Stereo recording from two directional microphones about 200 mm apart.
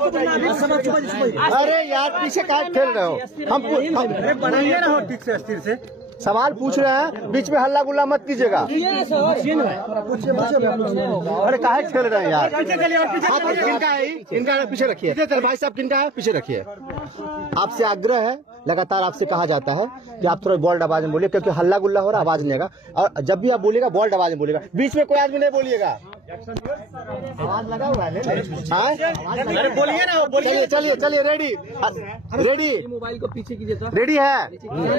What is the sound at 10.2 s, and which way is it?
Speech, 60° right (ahead or behind).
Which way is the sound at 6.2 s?
20° right (ahead or behind).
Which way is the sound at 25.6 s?
60° right (ahead or behind).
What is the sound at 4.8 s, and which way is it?
Speech, 65° right (ahead or behind).